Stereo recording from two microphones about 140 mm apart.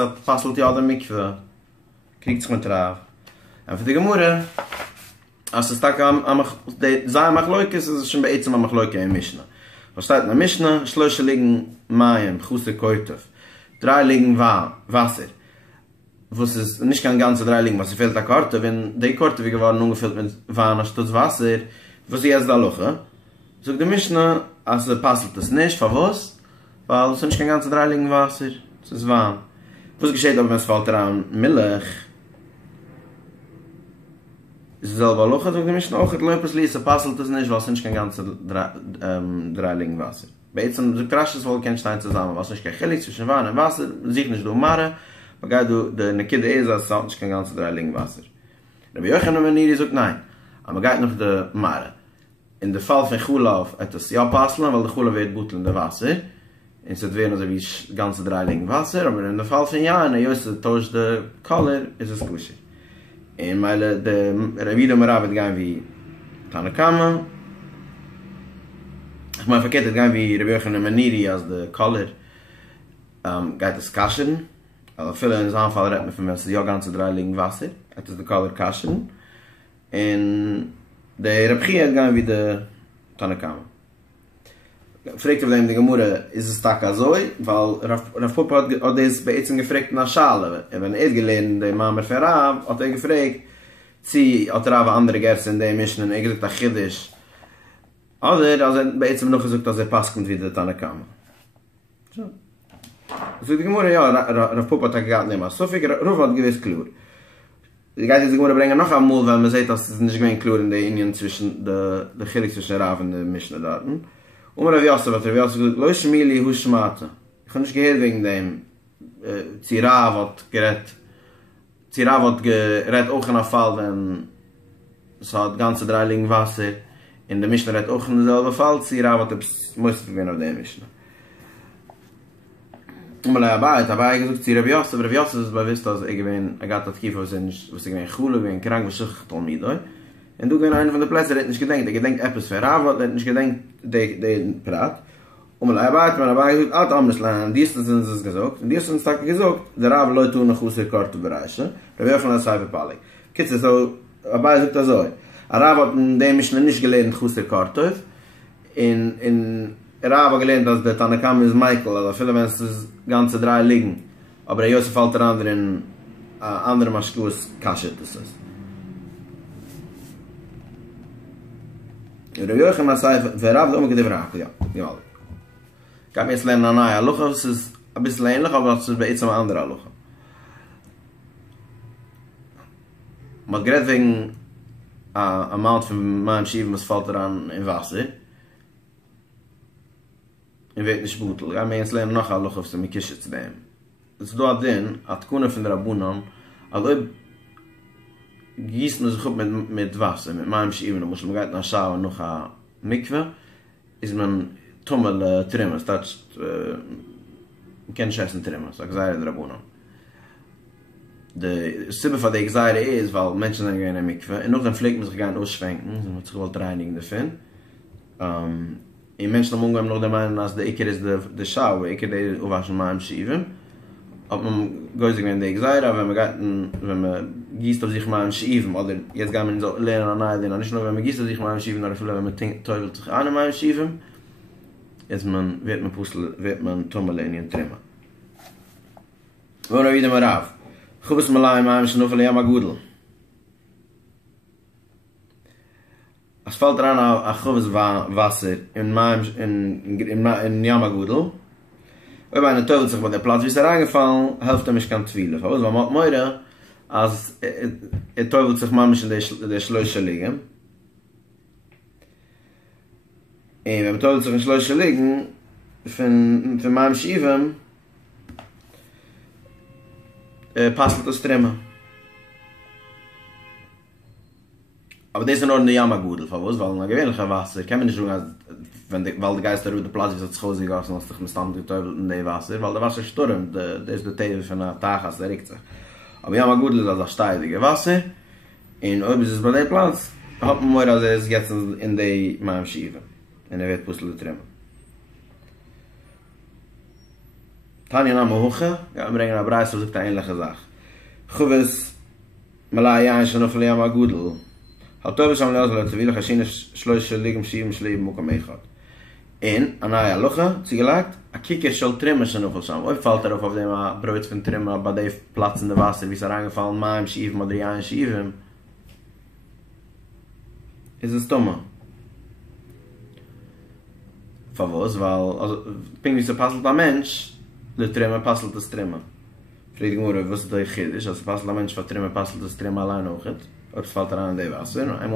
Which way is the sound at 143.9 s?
15° right (ahead or behind).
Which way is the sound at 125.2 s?
5° right (ahead or behind).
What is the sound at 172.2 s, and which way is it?
A man's voice, 15° right (ahead or behind).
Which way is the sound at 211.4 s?
Centre (ahead or behind).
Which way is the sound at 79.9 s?
5° right (ahead or behind).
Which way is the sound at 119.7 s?
5° right (ahead or behind).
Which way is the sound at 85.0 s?
15° right (ahead or behind).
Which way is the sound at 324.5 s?
5° right (ahead or behind).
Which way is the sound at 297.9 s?
10° right (ahead or behind).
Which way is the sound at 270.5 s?
5° right (ahead or behind).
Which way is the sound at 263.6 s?
10° right (ahead or behind).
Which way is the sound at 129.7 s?
15° right (ahead or behind).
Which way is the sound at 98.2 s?
10° right (ahead or behind).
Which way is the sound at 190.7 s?
5° right (ahead or behind).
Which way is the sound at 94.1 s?
5° right (ahead or behind).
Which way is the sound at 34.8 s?
10° right (ahead or behind).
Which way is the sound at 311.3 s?
10° right (ahead or behind).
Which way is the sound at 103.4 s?
10° right (ahead or behind).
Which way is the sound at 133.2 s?
10° right (ahead or behind).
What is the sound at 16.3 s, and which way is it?
A man's voice, 5° right (ahead or behind).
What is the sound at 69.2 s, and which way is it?
Speech, 10° right (ahead or behind).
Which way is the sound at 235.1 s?
5° right (ahead or behind).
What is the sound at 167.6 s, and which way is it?
A man's voice, 15° right (ahead or behind).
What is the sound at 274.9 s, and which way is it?
Speech, 5° right (ahead or behind).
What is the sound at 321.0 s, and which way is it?
Speech, 10° right (ahead or behind).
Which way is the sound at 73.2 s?
5° right (ahead or behind).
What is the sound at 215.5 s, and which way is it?
A man's voice, 5° right (ahead or behind).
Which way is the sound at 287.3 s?
10° right (ahead or behind).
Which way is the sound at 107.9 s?
15° right (ahead or behind).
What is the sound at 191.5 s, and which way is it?
Speech, 5° right (ahead or behind).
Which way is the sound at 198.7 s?
5° right (ahead or behind).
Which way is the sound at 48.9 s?
10° right (ahead or behind).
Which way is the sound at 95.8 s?
15° right (ahead or behind).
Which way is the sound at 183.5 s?
5° right (ahead or behind).